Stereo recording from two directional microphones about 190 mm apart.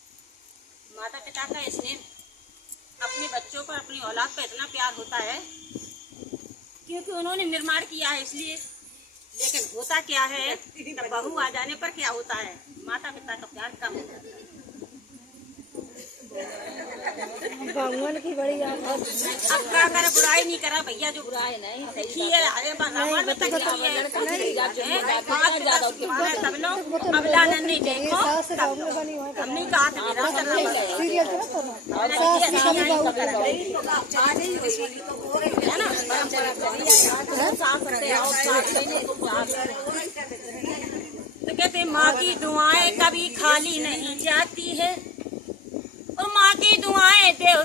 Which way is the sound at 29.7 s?
10° right (ahead or behind).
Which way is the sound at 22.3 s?
15° right (ahead or behind).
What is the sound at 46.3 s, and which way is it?
A woman's voice, 5° right (ahead or behind).